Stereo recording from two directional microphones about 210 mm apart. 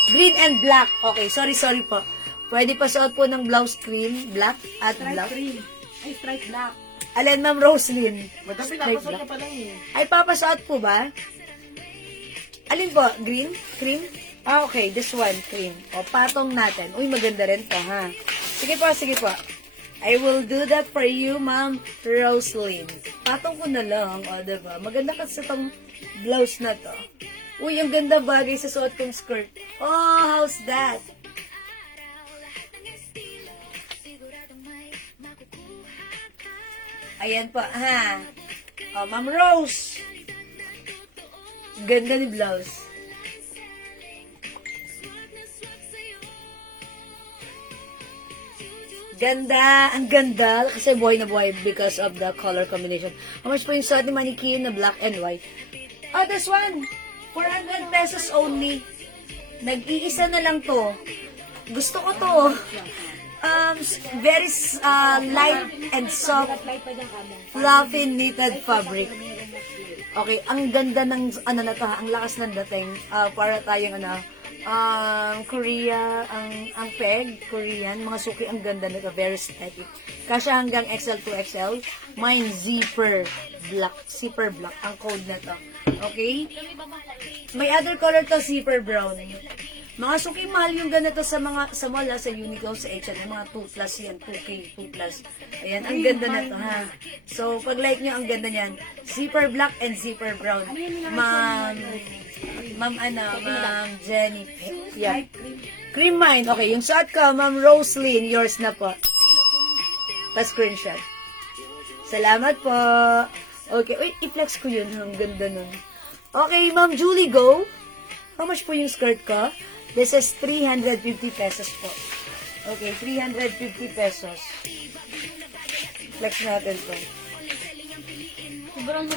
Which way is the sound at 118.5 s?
15° right (ahead or behind).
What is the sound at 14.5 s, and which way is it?
A woman's voice, 15° right (ahead or behind).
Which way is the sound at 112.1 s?
15° right (ahead or behind).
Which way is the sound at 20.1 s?
10° right (ahead or behind).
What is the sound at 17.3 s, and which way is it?
A woman's voice, 15° right (ahead or behind).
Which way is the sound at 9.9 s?
20° right (ahead or behind).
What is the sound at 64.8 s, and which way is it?
Speech, 15° right (ahead or behind).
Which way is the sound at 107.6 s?
20° right (ahead or behind).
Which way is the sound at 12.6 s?
15° right (ahead or behind).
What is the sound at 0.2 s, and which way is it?
A woman's voice, 20° right (ahead or behind).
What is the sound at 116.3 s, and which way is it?
Speech, 15° right (ahead or behind).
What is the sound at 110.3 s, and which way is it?
Speech, 15° right (ahead or behind).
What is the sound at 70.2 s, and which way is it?
Speech, 15° right (ahead or behind).